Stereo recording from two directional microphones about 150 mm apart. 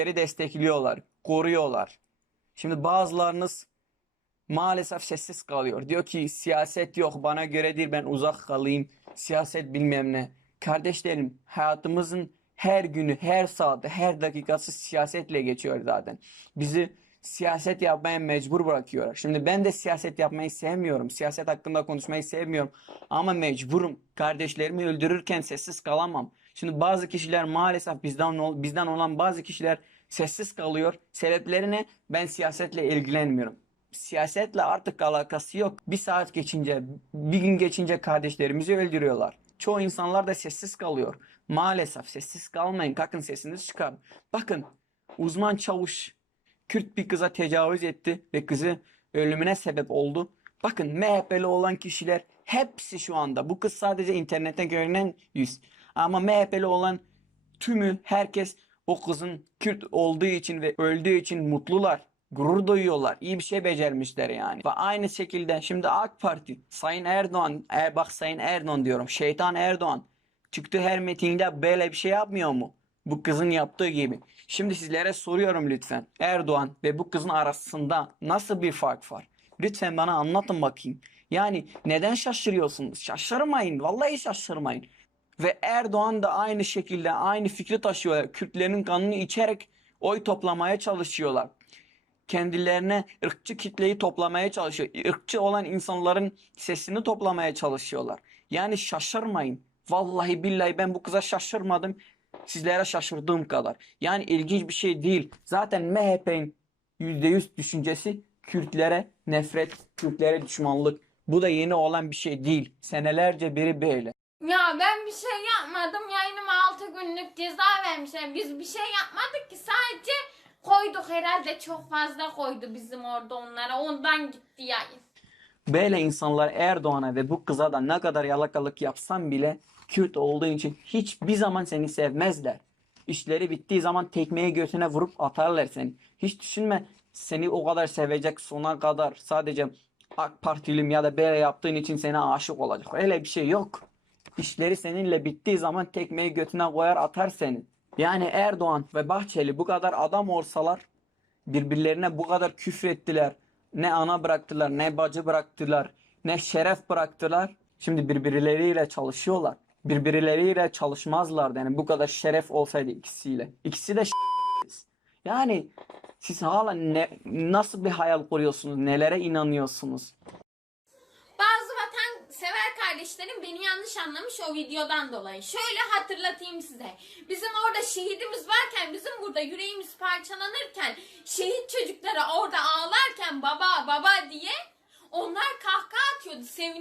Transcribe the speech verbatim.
destekliyorlar, koruyorlar. Şimdi bazılarınız maalesef sessiz kalıyor. Diyor ki siyaset yok, bana göre değil, ben uzak kalayım. Siyaset bilmem ne. Kardeşlerim, hayatımızın her günü, her saati, her dakikası siyasetle geçiyor zaten. Bizi siyaset yapmaya mecbur bırakıyorlar. Şimdi ben de siyaset yapmayı sevmiyorum. Siyaset hakkında konuşmayı sevmiyorum. Ama mecburum. Kardeşlerimi öldürürken sessiz kalamam. Şimdi bazı kişiler maalesef bizden, bizden olan bazı kişiler sessiz kalıyor. Sebepleri ne? Ben siyasetle ilgilenmiyorum. Siyasetle artık alakası yok. Bir saat geçince, bir gün geçince kardeşlerimizi öldürüyorlar. Çoğu insanlar da sessiz kalıyor. Maalesef sessiz kalmayın. Kalkın sesinizi çıkarın. Bakın, uzman çavuş Kürt bir kıza tecavüz etti ve kızı ölümüne sebep oldu. Bakın, M H P'li olan kişiler hepsi şu anda. Bu kız sadece internette görünen yüz. Ama M H P'li olan tümü, herkes o kızın Kürt olduğu için ve öldüğü için mutlular. Gurur duyuyorlar. İyi bir şey becermişler yani. Ve aynı şekilde şimdi AK Parti, Sayın Erdoğan, e bak Sayın Erdoğan diyorum, şeytan Erdoğan çıktı her mitingde böyle bir şey yapmıyor mu? Bu kızın yaptığı gibi. Şimdi sizlere soruyorum lütfen. Erdoğan ve bu kızın arasında nasıl bir fark var? Lütfen bana anlatın bakayım. Yani neden şaşırıyorsunuz? Şaşırmayın. Vallahi şaşırmayın. Ve Erdoğan da aynı şekilde aynı fikri taşıyorlar. Kürtlerin kanını içerek oy toplamaya çalışıyorlar. Kendilerine ırkçı kitleyi toplamaya çalışıyor. Irkçı olan insanların sesini toplamaya çalışıyorlar. Yani şaşırmayın. Vallahi billahi ben bu kıza şaşırmadım. Sizlere şaşırdığım kadar. Yani ilginç bir şey değil. Zaten M H P'nin yüzde yüz düşüncesi Kürtlere nefret, Kürtlere düşmanlık. Bu da yeni olan bir şey değil. Senelerce beri böyle. Ya ben bir şey yapmadım. Yayınıma altı günlük ceza vermişler. Biz bir şey yapmadık ki, sadece koyduk, herhalde çok fazla koydu bizim orada onlara. Ondan gitti yayın. Böyle insanlar Erdoğan'a ve bu kıza da ne kadar yalakalık yapsam bile Kürt olduğu için hiçbir zaman seni sevmezler. İşleri bittiği zaman tekmeyi göğsüne vurup atarlar seni. Hiç düşünme seni o kadar sevecek sona kadar, sadece AK Partilim ya da böyle yaptığın için sana aşık olacak. Öyle bir şey yok. İşleri seninle bittiği zaman tekmeyi götüne koyar atar seni. Yani Erdoğan ve Bahçeli bu kadar adam olsalar, birbirlerine bu kadar küfrettiler, ne ana bıraktılar, ne bacı bıraktılar, ne şeref bıraktılar. Şimdi birbirleriyle çalışıyorlar. Birbirleriyle çalışmazlardı. Yani bu kadar şeref olsaydı ikisiyle. İkisi de şerefsiz. Yani siz hala ne, nasıl bir hayal kuruyorsunuz? Nelere inanıyorsunuz? Bazı vatansever kardeşlerim beni yanlış anlamış o videodan dolayı. Şöyle hatırlatayım size. Bizim orada şehidimiz varken, bizim burada yüreğimiz parçalanırken, şehit çocuklara orada ağlarken baba baba diye onlar kahkaha atıyordu. Sevin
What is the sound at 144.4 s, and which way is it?
A man's voice, 20° right (ahead or behind).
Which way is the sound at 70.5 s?
45° right (ahead or behind).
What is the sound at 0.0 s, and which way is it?
Speech, 60° right (ahead or behind).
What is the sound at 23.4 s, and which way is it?
Speech, 55° right (ahead or behind).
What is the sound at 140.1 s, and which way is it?
Speech, 5° right (ahead or behind).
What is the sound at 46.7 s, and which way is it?
Speech, 55° right (ahead or behind).